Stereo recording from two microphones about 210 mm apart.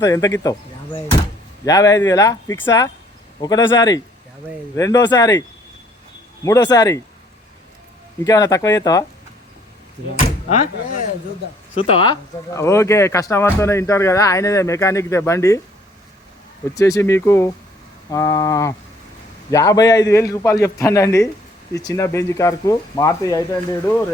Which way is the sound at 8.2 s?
20° left (ahead or behind).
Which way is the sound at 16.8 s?
15° left (ahead or behind).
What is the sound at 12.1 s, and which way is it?
Speech, 15° left (ahead or behind).